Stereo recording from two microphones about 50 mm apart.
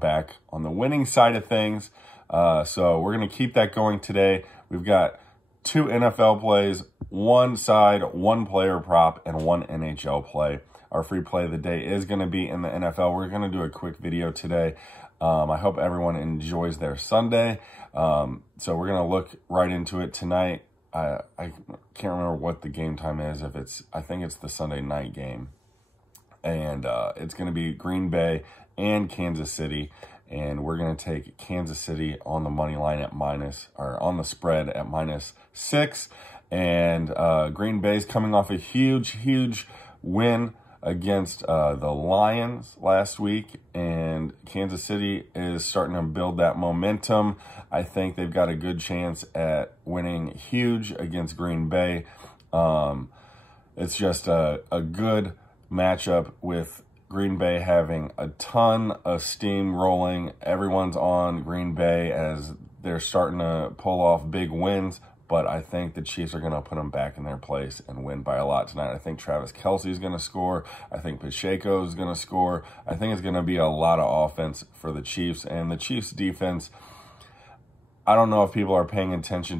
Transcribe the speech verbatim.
back on the winning side of things. Uh, so we're going to keep that going today. We've got two N F L plays, one side, one player prop, and one N H L play. Our free play of the day is going to be in the N F L. We're going to do a quick video today. Um, I hope everyone enjoys their Sunday. Um, so we're going to look right into it tonight. I, I can't remember what the game time is. If it's, I think it's the Sunday night game. And uh, it's going to be Green Bay and Kansas City. And we're going to take Kansas City on the money line at minus, or on the spread at minus six. And uh, Green Bay's coming off a huge, huge win against uh, the Lions last week. And Kansas City is starting to build that momentum. I think they've got a good chance at winning huge against Green Bay. Um, it's just a, a good matchup with Green Bay having a ton of steam rolling. Everyone's on Green Bay as they're starting to pull off big wins, but I think the Chiefs are going to put them back in their place and win by a lot tonight. I think Travis Kelce is going to score. I think Pacheco is going to score. I think it's going to be a lot of offense for the Chiefs. And the Chiefs defense, I don't know if people are paying attention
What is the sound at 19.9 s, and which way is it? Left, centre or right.
Speech, left.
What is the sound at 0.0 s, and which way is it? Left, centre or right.
Speech, left.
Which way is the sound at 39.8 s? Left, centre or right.
Left.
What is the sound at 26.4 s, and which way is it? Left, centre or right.
Speech, left.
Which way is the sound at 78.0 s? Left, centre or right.
Left.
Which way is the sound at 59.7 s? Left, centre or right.
Left.